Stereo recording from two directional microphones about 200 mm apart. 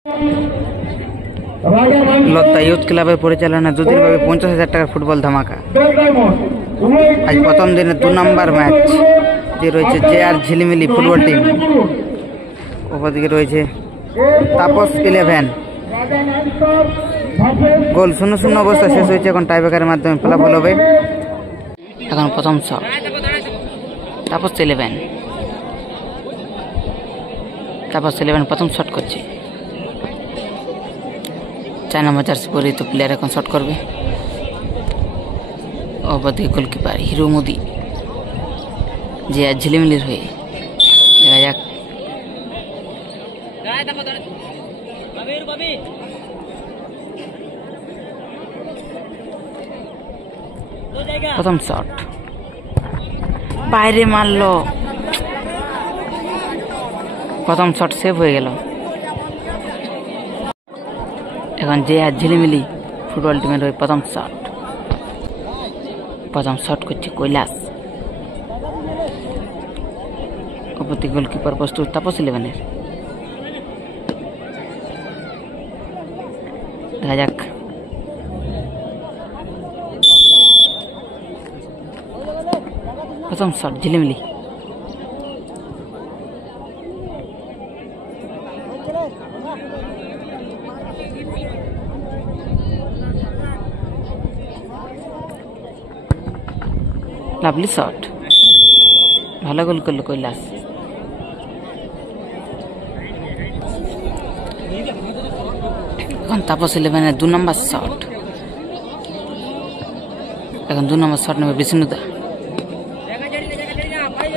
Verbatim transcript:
লত্তা youth ক্লাবের পরিচালনা দুদিন ভাবে পঞ্চাশ হাজার টাকার ফুটবল ধামাকা। আজ প্রথম দিনে দু নম্বর ম্যাচ যে রয়েছে জে আর ঝিলিমিলি ফুটবল টিম, ওপরদিকে রয়েছে তাপস ইলেভেন। গোল শূন্য শূন্য অবস্থা শেষ হয়েছে, এখন টাইব্রেকারের মাধ্যমে ফলাফল হবে। এখন প্রথম shot Tapas eleven, Tapas eleven প্রথম শট করছে। চার নম্বর জার্সি পরিহিত প্লেয়ার এখন শট করবে। অপরদিকে গোলকিপার হিরো মোদি যে আর ঝিলিমিলির হয়ে। দেখা যাক প্রথম শট বাইরে মারলো, প্রথম শট সেভ হয়ে গেল। এখন যে আর ঝিলিমিলি ফুটবল টিমের হয়ে প্রথম শট, প্রথম শট করছে কৈলাস। অপরদিকে গোলকিপার প্রস্তুত তাপস ইলেভেনের। দেখা যাক প্রথম শট ঝিলিমিলি, লাভলি শট, ভালো গোল করলো কৈলাস। এখন তাপস ইলেভেনের দু নম্বর শট, এখন দু নম্বর শট নেবে বিষ্ণুদা।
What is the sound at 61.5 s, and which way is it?
Speech, 10° left (ahead or behind).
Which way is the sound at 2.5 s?
5° left (ahead or behind).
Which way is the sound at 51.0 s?
80° left.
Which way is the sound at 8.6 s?
15° right (ahead or behind).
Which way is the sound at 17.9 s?
10° left (ahead or behind).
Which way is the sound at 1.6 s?
35° right (ahead or behind).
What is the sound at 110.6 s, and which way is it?
A woman's voice, centre (ahead or behind).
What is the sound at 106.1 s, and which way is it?
Speech, centre (ahead or behind).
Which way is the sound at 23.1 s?
60° left (ahead or behind).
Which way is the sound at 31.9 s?
Centre (ahead or behind).